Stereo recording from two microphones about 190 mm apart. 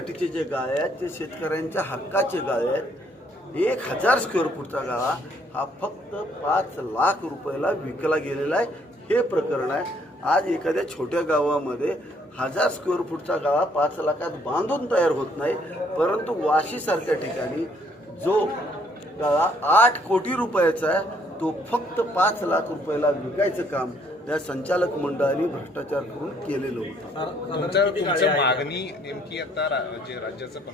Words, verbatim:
चे जे गाळे आहेत ते शेतकऱ्यांच्या हक्काचे गाळे आहेत। एक हजार स्क्वेअर फूटचा गाळा हा फक्त पाच लाख रुपयाला विकला गेलेला आहे। हे प्रकरण आहे। आज एखाद्या छोट्या गावामध्ये हजार स्क्वेअर फूटचा गाळा पाच लाखात बांधून तयार होत नाही, परंतु वाशी सारख्या ठिकाणी जो गाळा आठ कोटी रुपयाचा आहे तो फक्त पाच लाख रुपयाला विकायचं काम त्या संचालक मंडळाने भ्रष्टाचार करून केलेलं होतं। मागणी नेमकी आता राज्याचं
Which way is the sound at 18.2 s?
10° left (ahead or behind).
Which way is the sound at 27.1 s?
25° left (ahead or behind).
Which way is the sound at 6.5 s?
10° left (ahead or behind).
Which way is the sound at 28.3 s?
60° left (ahead or behind).